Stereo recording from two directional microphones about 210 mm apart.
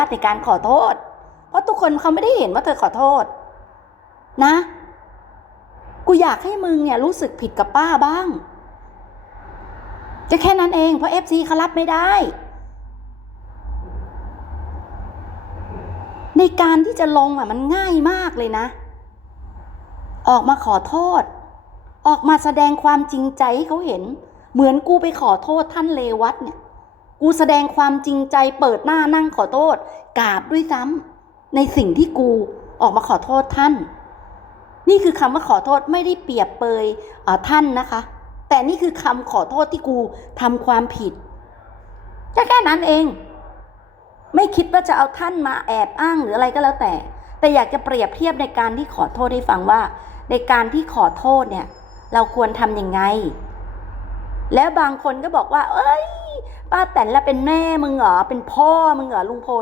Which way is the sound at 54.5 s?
10° left (ahead or behind).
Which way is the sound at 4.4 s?
20° left (ahead or behind).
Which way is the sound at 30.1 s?
25° left (ahead or behind).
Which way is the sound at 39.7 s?
15° left (ahead or behind).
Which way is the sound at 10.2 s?
15° left (ahead or behind).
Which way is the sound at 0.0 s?
10° left (ahead or behind).